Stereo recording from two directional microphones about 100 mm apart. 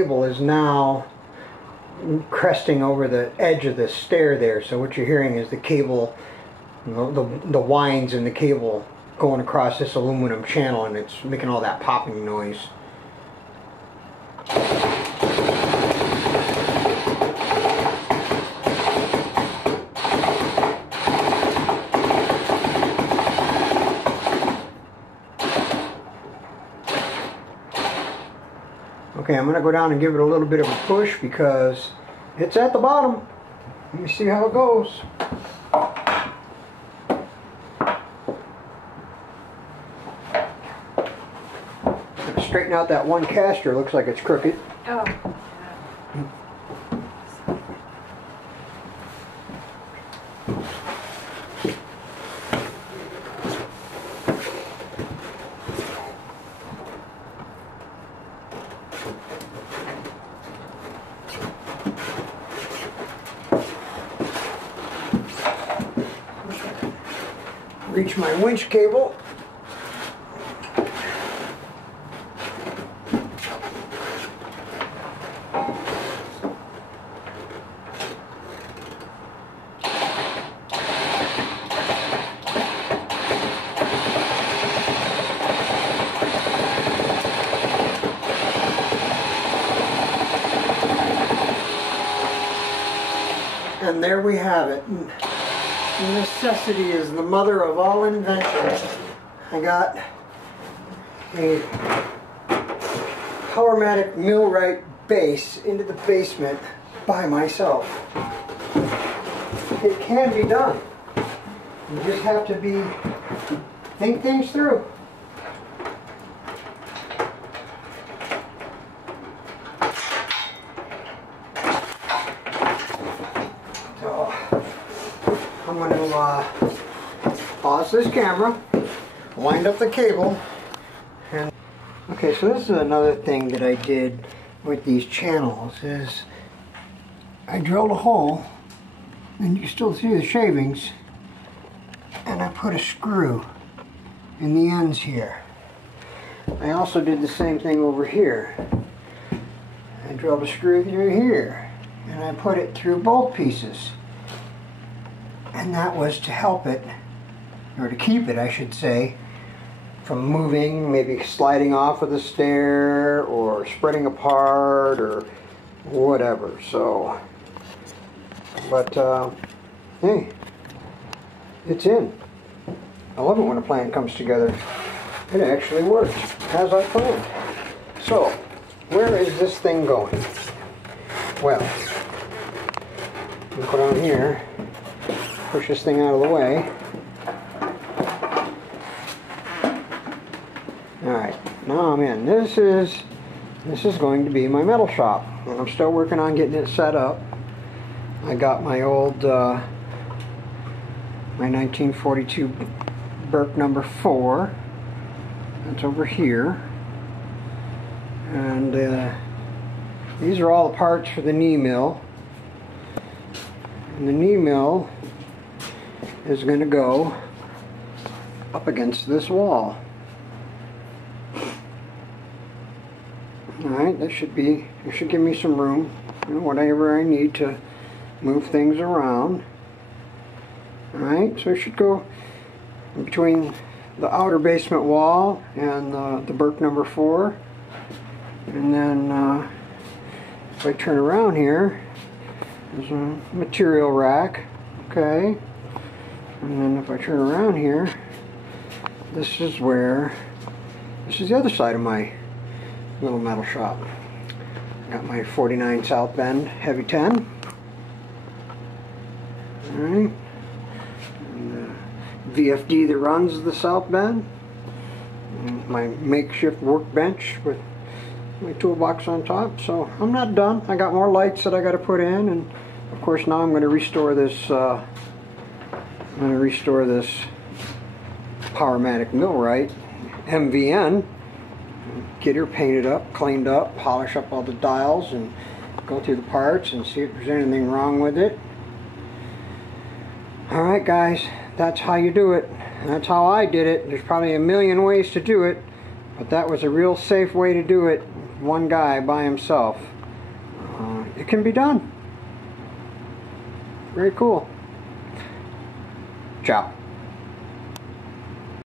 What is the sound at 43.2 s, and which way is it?
Speech, 20° right (ahead or behind).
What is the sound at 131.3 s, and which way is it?
Speech, 10° right (ahead or behind).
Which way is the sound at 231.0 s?
20° left (ahead or behind).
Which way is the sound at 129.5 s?
20° left (ahead or behind).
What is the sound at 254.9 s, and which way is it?
Speech, 20° left (ahead or behind).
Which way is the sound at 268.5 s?
20° left (ahead or behind).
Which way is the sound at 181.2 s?
20° left (ahead or behind).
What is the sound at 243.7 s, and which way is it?
Speech, 5° right (ahead or behind).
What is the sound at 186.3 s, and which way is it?
Speech, 20° left (ahead or behind).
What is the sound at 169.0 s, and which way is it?
Speech, 20° left (ahead or behind).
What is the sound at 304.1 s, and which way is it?
Speech, 20° left (ahead or behind).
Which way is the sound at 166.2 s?
20° left (ahead or behind).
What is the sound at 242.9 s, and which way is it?
Speech, 10° left (ahead or behind).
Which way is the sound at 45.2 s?
20° left (ahead or behind).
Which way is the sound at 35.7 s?
20° left (ahead or behind).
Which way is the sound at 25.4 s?
20° left (ahead or behind).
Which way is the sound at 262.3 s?
20° left (ahead or behind).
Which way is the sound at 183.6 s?
20° left (ahead or behind).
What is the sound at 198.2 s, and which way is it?
Speech, 25° left (ahead or behind).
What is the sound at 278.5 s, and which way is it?
Speech, 20° left (ahead or behind).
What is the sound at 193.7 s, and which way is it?
Speech, 20° left (ahead or behind).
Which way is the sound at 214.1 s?
20° left (ahead or behind).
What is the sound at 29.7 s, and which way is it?
Speech, 15° right (ahead or behind).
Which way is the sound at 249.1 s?
25° left (ahead or behind).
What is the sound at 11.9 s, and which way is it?
Speech, 20° left (ahead or behind).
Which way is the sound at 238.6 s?
25° left (ahead or behind).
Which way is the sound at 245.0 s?
20° left (ahead or behind).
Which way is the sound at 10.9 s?
10° right (ahead or behind).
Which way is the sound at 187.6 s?
20° left (ahead or behind).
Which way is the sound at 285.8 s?
15° left (ahead or behind).